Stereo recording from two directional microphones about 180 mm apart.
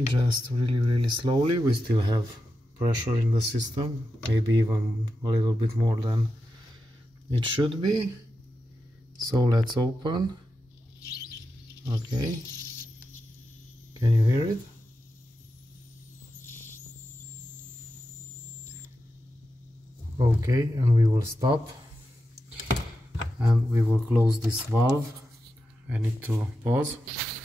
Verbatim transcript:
just really really slowly. We still have pressure in the system, maybe even a little bit more than it should be. So let's open. Okay, can you hear it? Okay, and we will stop and we will close this valve. I need to pause.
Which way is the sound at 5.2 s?
20° right (ahead or behind).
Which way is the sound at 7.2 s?
25° right (ahead or behind).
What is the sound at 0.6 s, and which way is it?
Speech, 25° right (ahead or behind).